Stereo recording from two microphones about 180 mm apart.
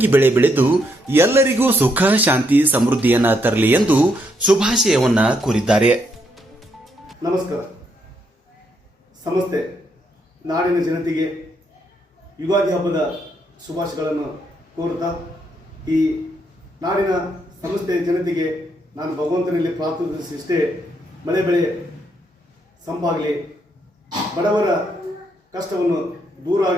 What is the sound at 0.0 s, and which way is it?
Speech, 10° right (ahead or behind).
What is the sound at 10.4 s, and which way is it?
A man's voice, 20° right (ahead or behind).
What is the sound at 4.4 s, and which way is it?
Music, 5° right (ahead or behind).